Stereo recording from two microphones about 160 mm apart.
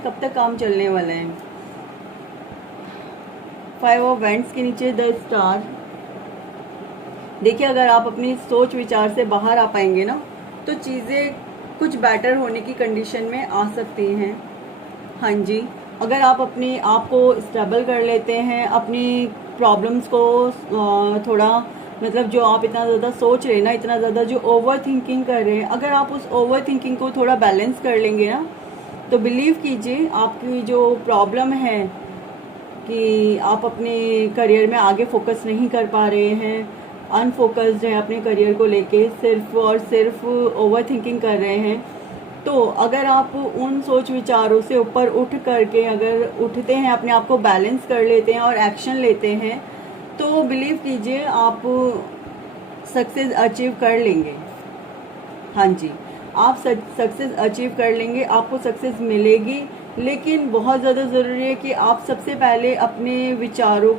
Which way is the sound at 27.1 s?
60° right (ahead or behind).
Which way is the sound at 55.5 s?
60° right (ahead or behind).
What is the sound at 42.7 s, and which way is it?
A man's voice, 50° right (ahead or behind).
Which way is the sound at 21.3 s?
55° right (ahead or behind).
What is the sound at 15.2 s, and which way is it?
Speech, 70° right (ahead or behind).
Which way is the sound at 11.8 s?
75° right (ahead or behind).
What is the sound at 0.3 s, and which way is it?
A woman's voice, 55° right (ahead or behind).